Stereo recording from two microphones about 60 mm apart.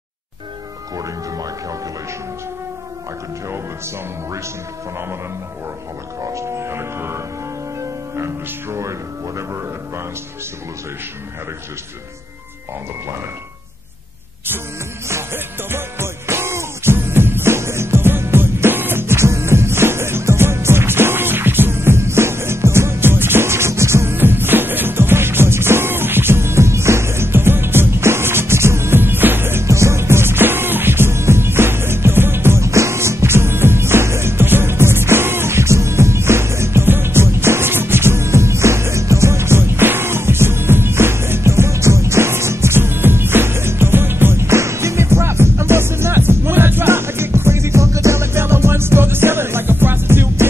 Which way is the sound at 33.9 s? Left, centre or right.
Right.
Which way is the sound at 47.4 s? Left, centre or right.
Right.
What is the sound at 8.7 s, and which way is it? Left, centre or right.
Speech, right.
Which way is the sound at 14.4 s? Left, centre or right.
Right.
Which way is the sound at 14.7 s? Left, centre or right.
Right.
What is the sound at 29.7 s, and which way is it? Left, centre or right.
Music, right.